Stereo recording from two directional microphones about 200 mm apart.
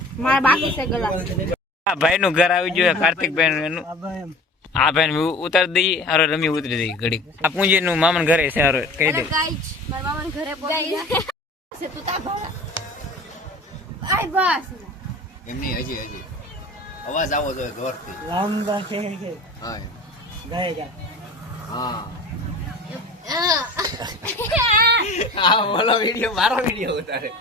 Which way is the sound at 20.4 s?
25° right (ahead or behind).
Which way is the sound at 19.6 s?
20° left (ahead or behind).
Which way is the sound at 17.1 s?
40° left (ahead or behind).